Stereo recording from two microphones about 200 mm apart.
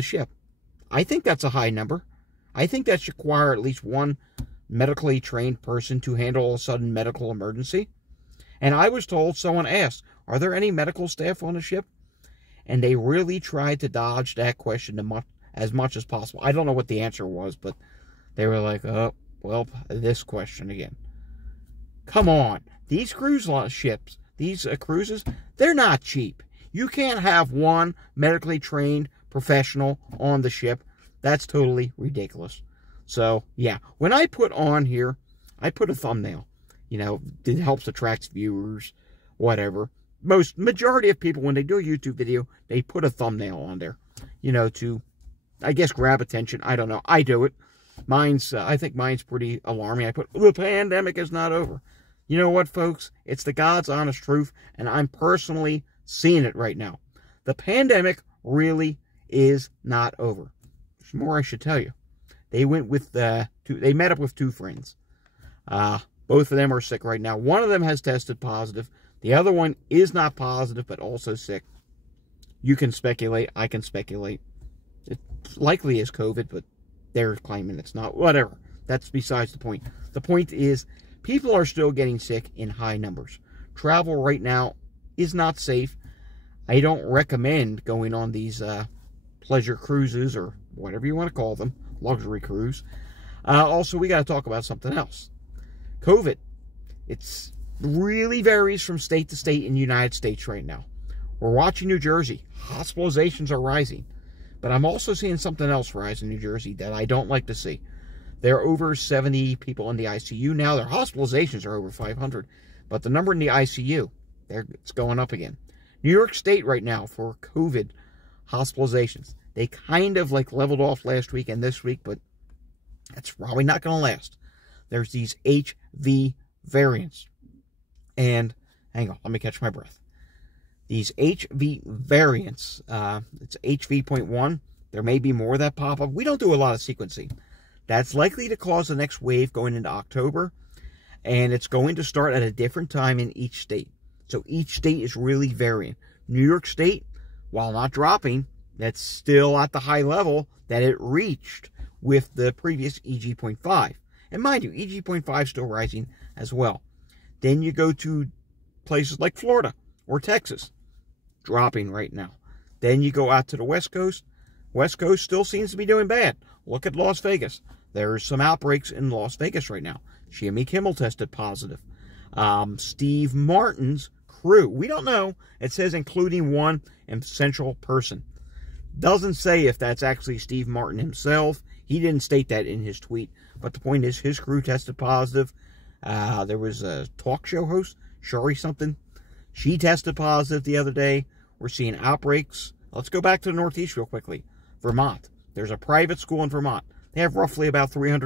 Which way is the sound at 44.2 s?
15° right (ahead or behind).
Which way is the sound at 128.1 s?
15° right (ahead or behind).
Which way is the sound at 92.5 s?
15° right (ahead or behind).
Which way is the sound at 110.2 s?
15° right (ahead or behind).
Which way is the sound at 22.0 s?
15° right (ahead or behind).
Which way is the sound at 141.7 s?
15° right (ahead or behind).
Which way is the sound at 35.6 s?
15° right (ahead or behind).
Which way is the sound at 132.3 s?
15° right (ahead or behind).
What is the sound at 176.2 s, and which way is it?
Speech, 15° right (ahead or behind).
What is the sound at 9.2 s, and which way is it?
Speech, 15° right (ahead or behind).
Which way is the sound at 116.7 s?
15° right (ahead or behind).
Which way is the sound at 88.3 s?
15° right (ahead or behind).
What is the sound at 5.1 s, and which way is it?
Speech, 15° right (ahead or behind).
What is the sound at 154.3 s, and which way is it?
Speech, 15° right (ahead or behind).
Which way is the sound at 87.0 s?
15° right (ahead or behind).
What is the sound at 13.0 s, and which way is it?
Speech, 15° right (ahead or behind).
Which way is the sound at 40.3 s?
15° right (ahead or behind).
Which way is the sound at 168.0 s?
15° right (ahead or behind).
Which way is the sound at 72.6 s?
15° right (ahead or behind).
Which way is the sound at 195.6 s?
15° right (ahead or behind).